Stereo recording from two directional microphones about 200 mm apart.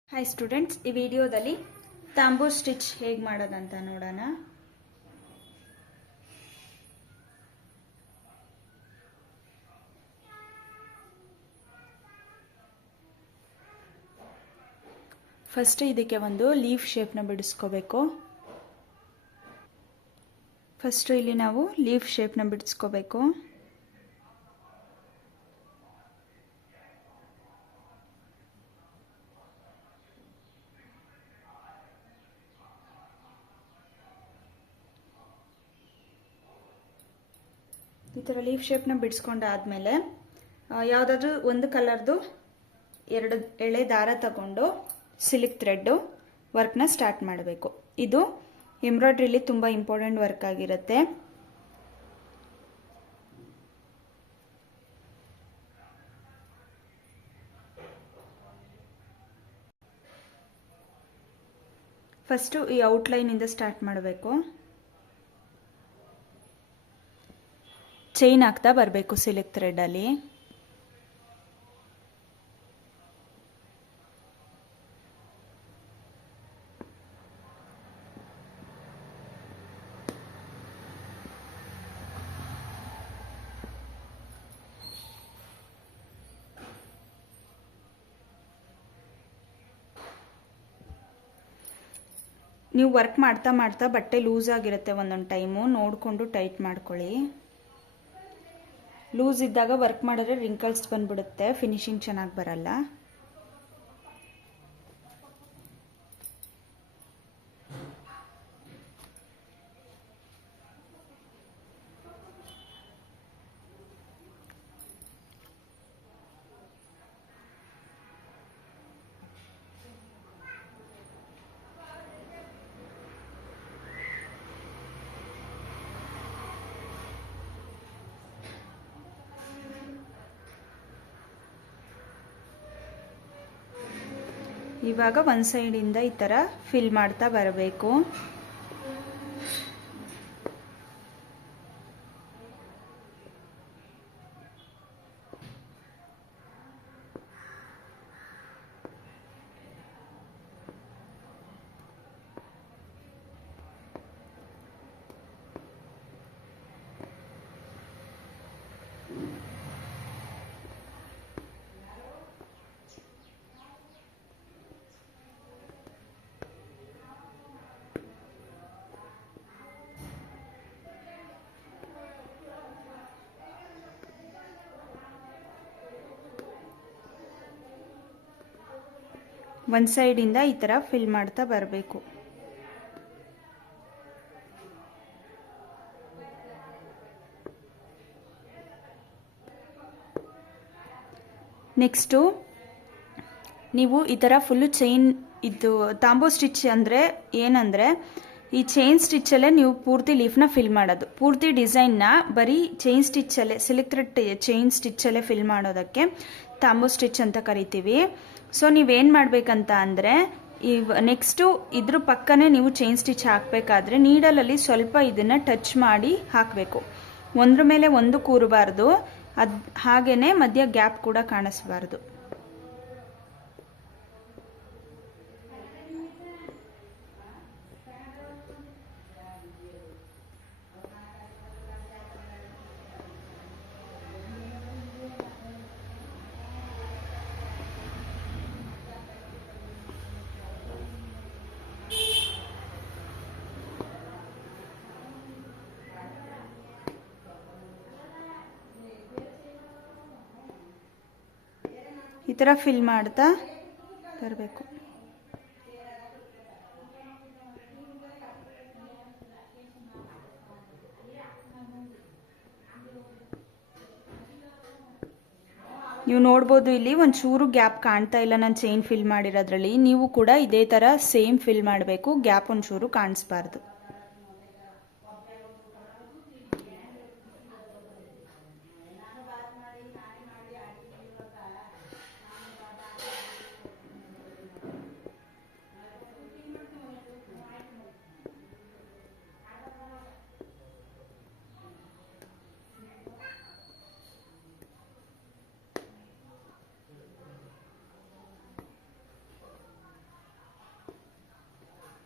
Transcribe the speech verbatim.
Hi students, ಈ ವಿಡಿಯೋದಲ್ಲಿ ತಾಂಬೂರ್ stitch ಹೇಗೆ ಮಾಡೋದಂತ ನೋಡೋಣ. ಫಸ್ಟ್ ಇದಕ್ಕೆ ಒಂದು ಲೀಫ್ ಶೇಪ್ನ ಬಿಡಿಸ್ಕೋಬೇಕು. ಫಸ್ಟ್ ಇಲ್ಲಿ ನಾವು ಲೀಫ್ ಶೇಪ್ನ ಬಿಡಿಸ್ಕೋಬೇಕು. ಈ ಥರ ಲೀಫ್ ಶೇಪ್ನ ಬಿಡಿಸ್ಕೊಂಡಾದ್ಮೇಲೆ ಯಾವುದಾದ್ರೂ ಒಂದು ಕಲರ್ದು ಎರಡು ಎಳೆ ದಾರ ತಗೊಂಡು ಸಿಲ್ಕ್ ಥ್ರೆಡ್ಡು ವರ್ಕ್ನ ಸ್ಟಾರ್ಟ್ ಮಾಡಬೇಕು. ಇದು ಎಂಬ್ರಾಯ್ಡ್ರಿಲಿ ತುಂಬ ಇಂಪಾರ್ಟೆಂಟ್ ವರ್ಕ್ ಆಗಿರುತ್ತೆ. ಫಸ್ಟು ಈ ಔಟ್ಲೈನಿಂದ ಸ್ಟಾರ್ಟ್ ಮಾಡಬೇಕು. ಚೈನ್ ಹಾಕ್ತಾ ಬರಬೇಕು ಸಿಲ್ಕ್ ಥ್ರೆಡ್ಡಲ್ಲಿ. ನೀವು ವರ್ಕ್ ಮಾಡ್ತಾ ಮಾಡ್ತಾ ಬಟ್ಟೆ ಲೂಸ್ ಆಗಿರುತ್ತೆ ಒಂದೊಂದು ಟೈಮು, ನೋಡಿಕೊಂಡು ಟೈಟ್ ಮಾಡ್ಕೊಳ್ಳಿ. ಲೂಸ್ ಇದ್ದಾಗ ವರ್ಕ್ ಮಾಡಿದ್ರೆ ರಿಂಕಲ್ಸ್ ಬಂದ್ಬಿಡುತ್ತೆ, ಫಿನಿಶಿಂಗ್ ಚೆನ್ನಾಗಿ ಬರಲ್ಲ. ಇವಾಗ ಒಂದು ಸೈಡಿಂದ ಈ ಥರ ಫಿಲ್ ಮಾಡ್ತಾ ಬರಬೇಕು. ಒಂದು ಸೈಡಿಂದ ಈ ಥರ ಫಿಲ್ ಮಾಡ್ತಾ ಬರಬೇಕು. ನೆಕ್ಸ್ಟು ನೀವು ಈ ಥರ ಫುಲ್ಲು ಚೈನ್ ಇದು ತಾಂಬೋ ಸ್ಟಿಚ್ ಅಂದರೆ ಏನಂದರೆ ಈ ಚೈನ್ ಸ್ಟಿಚ್ಚಲ್ಲೇ ನೀವು ಪೂರ್ತಿ ಲೀಫ್ನ ಫಿಲ್ ಮಾಡೋದು. ಪೂರ್ತಿ ಡಿಸೈನ್ನ ಬರೀ ಚೈನ್ ಸ್ಟಿಚ್ಚಲ್ಲೇ ಸೆಲೆಕ್ಟೆಡ್ ಚೈನ್ ಸ್ಟಿಚ್ಚಲ್ಲೇ ಫಿಲ್ ಮಾಡೋದಕ್ಕೆ ತಾಂಬೋ ಸ್ಟಿಚ್ ಅಂತ ಕರಿತೀವಿ. ಸೊ ನೀವೇನು ಮಾಡಬೇಕಂತ ಅಂದರೆ ಇವ್ ನೆಕ್ಸ್ಟು ಇದ್ರ ಪಕ್ಕನೇ ನೀವು ಚೈನ್ ಸ್ಟಿಚ್ ಹಾಕಬೇಕಾದ್ರೆ ನೀಡಲಲ್ಲಿ ಸ್ವಲ್ಪ ಇದನ್ನು ಟಚ್ ಮಾಡಿ ಹಾಕಬೇಕು. ಒಂದ್ರ ಮೇಲೆ ಒಂದು ಕೂರಬಾರ್ದು, ಅದು ಹಾಗೇ ಮಧ್ಯ ಗ್ಯಾಪ್ ಕೂಡ ಕಾಣಿಸಬಾರ್ದು. ಈ ಥರ ಫಿಲ್ ಮಾಡ್ತಾ ಬರಬೇಕು. ನೀವು ನೋಡ್ಬೋದು ಇಲ್ಲಿ ಒಂಚೂರು ಗ್ಯಾಪ್ ಕಾಣ್ತಾ ಇಲ್ಲ ನಾನು ಚೈನ್ ಫಿಲ್ ಮಾಡಿರೋದ್ರಲ್ಲಿ. ನೀವು ಕೂಡ ಇದೇ ಥರ ಸೇಮ್ ಫಿಲ್ ಮಾಡಬೇಕು, ಗ್ಯಾಪ್ ಒಂಚೂರು ಕಾಣಿಸ್ಬಾರ್ದು.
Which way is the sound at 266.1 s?
50° left (ahead or behind).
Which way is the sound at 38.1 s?
25° left (ahead or behind).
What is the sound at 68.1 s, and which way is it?
Speech, 55° left (ahead or behind).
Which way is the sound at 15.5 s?
55° left (ahead or behind).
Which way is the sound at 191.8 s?
50° left (ahead or behind).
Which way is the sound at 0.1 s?
50° left (ahead or behind).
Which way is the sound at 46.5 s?
40° left (ahead or behind).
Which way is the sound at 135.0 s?
55° left (ahead or behind).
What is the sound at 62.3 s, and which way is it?
Speech, 55° left (ahead or behind).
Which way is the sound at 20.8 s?
55° left (ahead or behind).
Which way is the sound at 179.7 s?
50° left (ahead or behind).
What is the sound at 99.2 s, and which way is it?
A woman's voice, 30° left (ahead or behind).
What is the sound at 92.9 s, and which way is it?
Speech, 50° left (ahead or behind).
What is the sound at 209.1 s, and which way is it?
A woman's voice, 50° left (ahead or behind).